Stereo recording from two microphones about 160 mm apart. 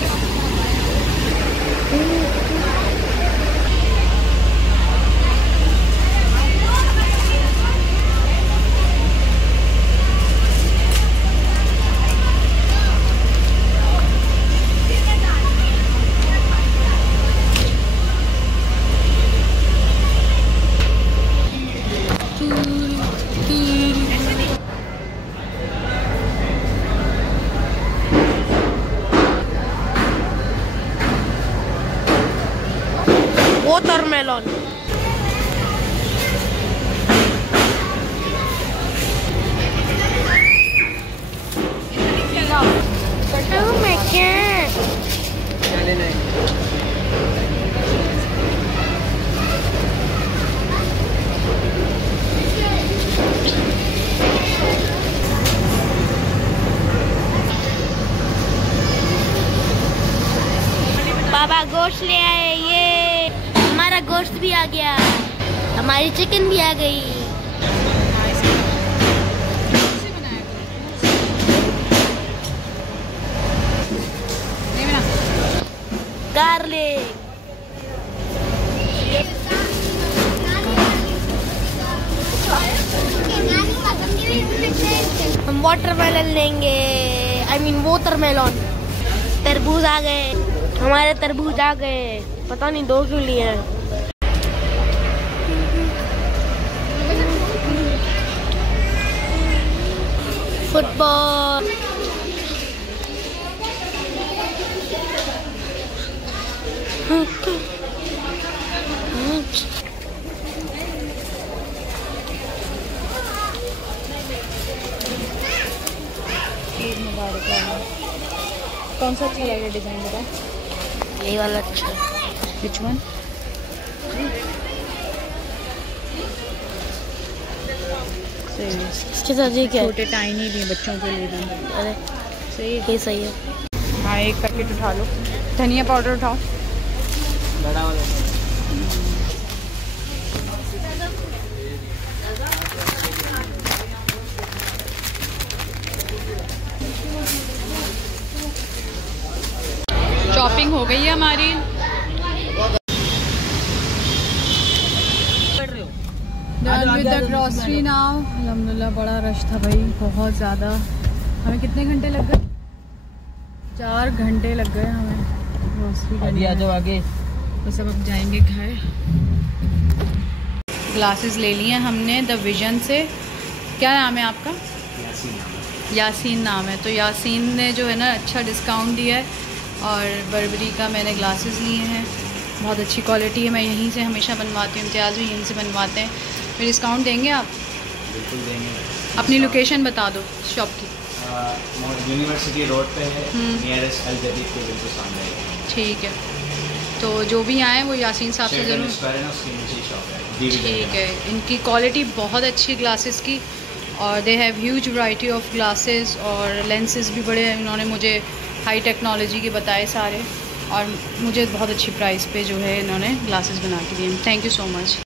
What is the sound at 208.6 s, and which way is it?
Speech, centre (ahead or behind).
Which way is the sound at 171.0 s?
Centre (ahead or behind).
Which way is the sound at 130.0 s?
10° left (ahead or behind).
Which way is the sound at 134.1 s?
Centre (ahead or behind).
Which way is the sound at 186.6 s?
5° left (ahead or behind).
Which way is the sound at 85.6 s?
5° right (ahead or behind).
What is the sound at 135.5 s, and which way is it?
Speech, centre (ahead or behind).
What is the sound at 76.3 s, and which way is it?
A woman's voice, 10° left (ahead or behind).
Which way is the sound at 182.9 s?
10° right (ahead or behind).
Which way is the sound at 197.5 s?
5° left (ahead or behind).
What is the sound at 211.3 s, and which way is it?
Speech, centre (ahead or behind).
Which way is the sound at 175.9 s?
Centre (ahead or behind).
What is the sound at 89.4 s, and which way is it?
Speech, 5° left (ahead or behind).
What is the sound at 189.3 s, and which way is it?
Speech, centre (ahead or behind).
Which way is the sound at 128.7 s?
30° left (ahead or behind).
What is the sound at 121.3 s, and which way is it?
Speech, 10° left (ahead or behind).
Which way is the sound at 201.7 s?
5° left (ahead or behind).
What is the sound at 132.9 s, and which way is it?
Speech, 15° left (ahead or behind).